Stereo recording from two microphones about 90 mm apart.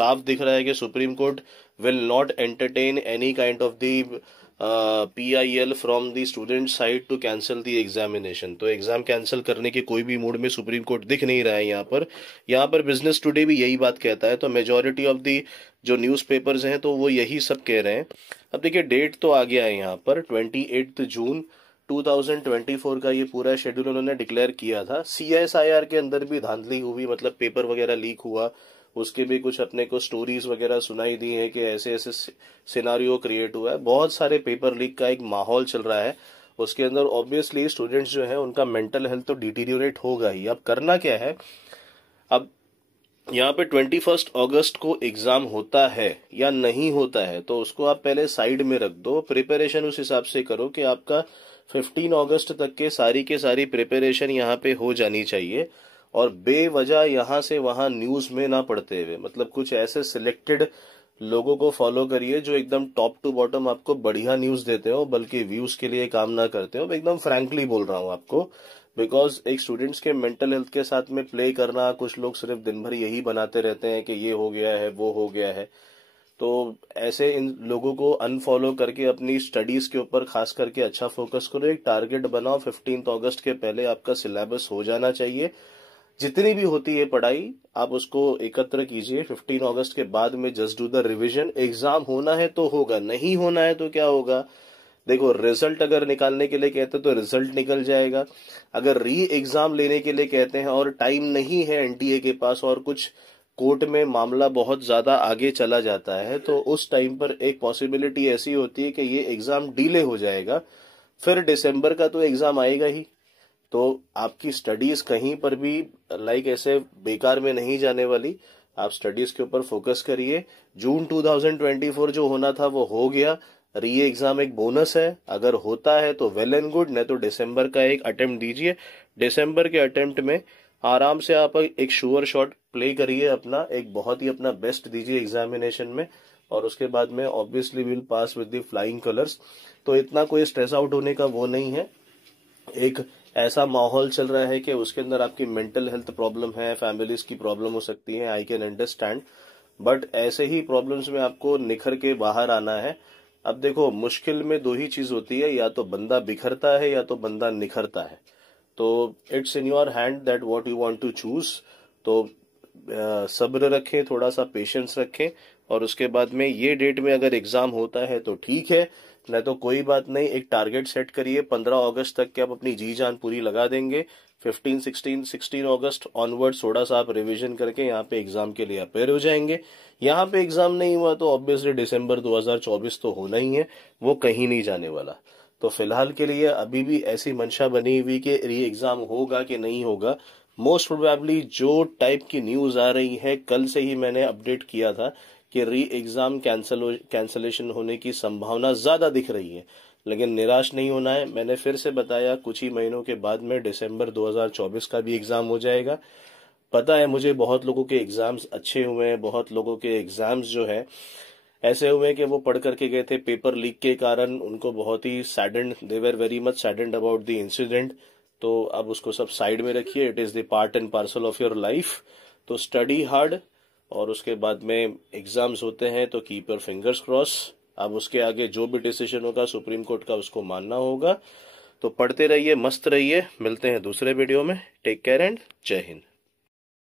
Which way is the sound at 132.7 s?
25° left (ahead or behind).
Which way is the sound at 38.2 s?
20° left (ahead or behind).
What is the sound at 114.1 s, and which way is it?
Speech, 45° left (ahead or behind).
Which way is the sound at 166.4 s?
15° right (ahead or behind).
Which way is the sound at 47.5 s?
35° left (ahead or behind).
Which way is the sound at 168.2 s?
55° left (ahead or behind).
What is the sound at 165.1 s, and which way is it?
Speech, 5° left (ahead or behind).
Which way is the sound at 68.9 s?
45° left (ahead or behind).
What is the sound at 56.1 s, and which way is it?
Speech, 35° left (ahead or behind).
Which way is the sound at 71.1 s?
40° left (ahead or behind).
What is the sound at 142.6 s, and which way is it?
Speech, 45° left (ahead or behind).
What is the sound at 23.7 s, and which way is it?
Speech, 35° left (ahead or behind).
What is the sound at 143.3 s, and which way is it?
Speech, 30° left (ahead or behind).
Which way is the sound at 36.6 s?
35° left (ahead or behind).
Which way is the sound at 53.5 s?
10° right (ahead or behind).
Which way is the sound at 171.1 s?
40° left (ahead or behind).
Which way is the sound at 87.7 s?
55° left (ahead or behind).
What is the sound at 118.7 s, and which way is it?
Speech, 55° left (ahead or behind).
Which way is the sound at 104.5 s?
10° left (ahead or behind).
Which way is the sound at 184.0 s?
20° left (ahead or behind).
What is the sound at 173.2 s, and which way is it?
Speech, 70° left (ahead or behind).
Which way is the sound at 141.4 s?
45° left (ahead or behind).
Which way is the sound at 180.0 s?
60° left (ahead or behind).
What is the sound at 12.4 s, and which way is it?
Speech, 5° right (ahead or behind).